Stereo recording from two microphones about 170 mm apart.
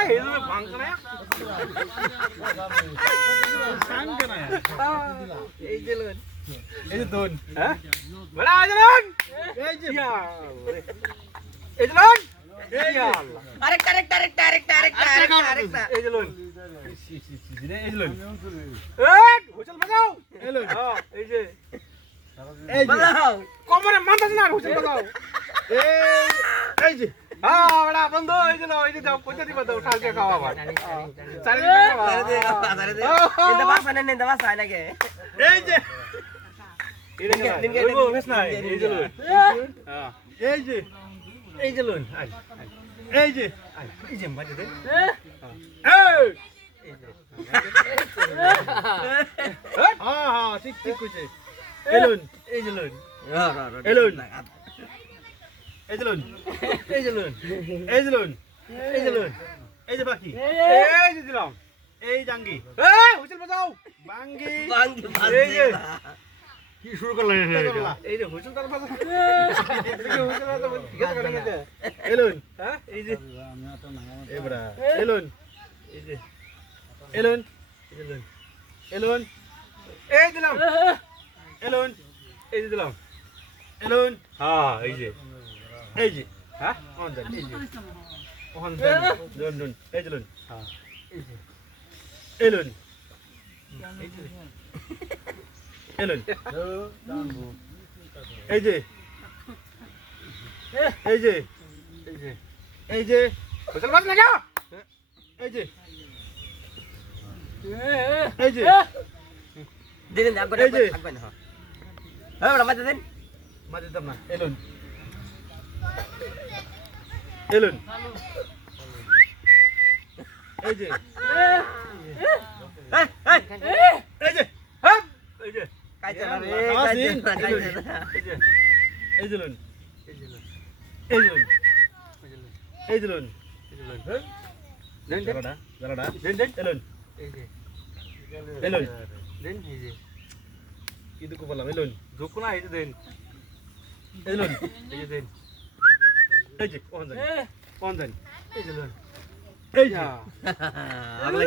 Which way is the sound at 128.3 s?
15° right (ahead or behind).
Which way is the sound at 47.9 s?
20° left (ahead or behind).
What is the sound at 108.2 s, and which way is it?
Speech, 20° left (ahead or behind).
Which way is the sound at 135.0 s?
15° left (ahead or behind).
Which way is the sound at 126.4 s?
15° left (ahead or behind).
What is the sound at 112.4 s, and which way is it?
Speech, 20° left (ahead or behind).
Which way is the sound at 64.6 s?
20° left (ahead or behind).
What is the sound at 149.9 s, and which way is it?
Speech, 15° left (ahead or behind).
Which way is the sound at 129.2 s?
5° left (ahead or behind).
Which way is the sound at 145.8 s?
20° right (ahead or behind).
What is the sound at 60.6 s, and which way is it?
A man's voice, 20° left (ahead or behind).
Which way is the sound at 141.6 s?
15° left (ahead or behind).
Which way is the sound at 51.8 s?
15° left (ahead or behind).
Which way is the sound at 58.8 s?
15° left (ahead or behind).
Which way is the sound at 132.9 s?
10° left (ahead or behind).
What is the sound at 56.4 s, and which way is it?
Speech, 20° left (ahead or behind).